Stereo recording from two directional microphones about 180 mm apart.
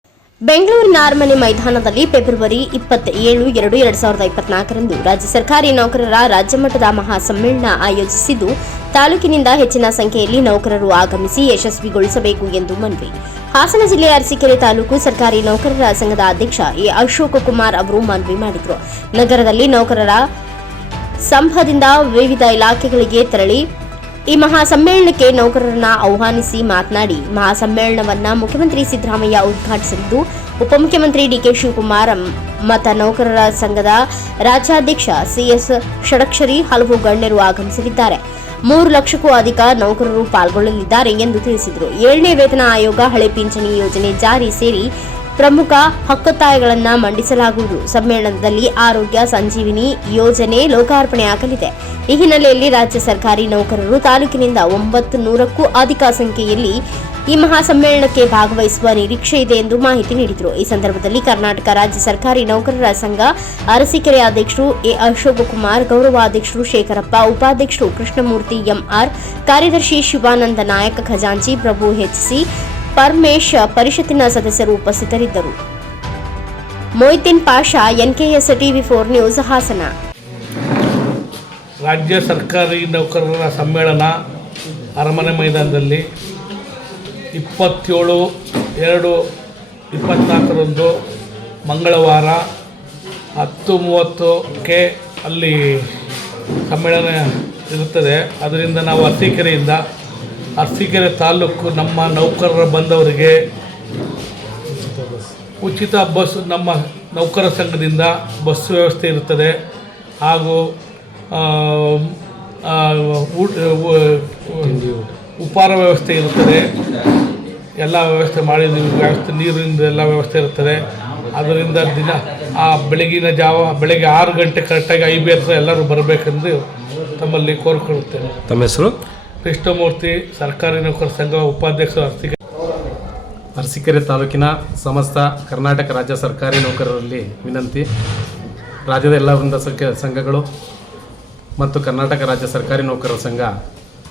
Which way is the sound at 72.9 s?
10° left (ahead or behind).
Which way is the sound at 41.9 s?
10° left (ahead or behind).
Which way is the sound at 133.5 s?
Centre (ahead or behind).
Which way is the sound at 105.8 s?
10° right (ahead or behind).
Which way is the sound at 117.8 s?
10° right (ahead or behind).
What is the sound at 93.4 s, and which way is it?
A man's voice, 10° right (ahead or behind).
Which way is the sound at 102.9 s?
10° right (ahead or behind).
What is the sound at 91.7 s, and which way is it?
A man's voice, 10° right (ahead or behind).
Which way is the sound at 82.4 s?
10° right (ahead or behind).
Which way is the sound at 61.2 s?
10° left (ahead or behind).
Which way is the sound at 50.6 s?
10° left (ahead or behind).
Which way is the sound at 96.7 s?
10° right (ahead or behind).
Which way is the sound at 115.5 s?
10° right (ahead or behind).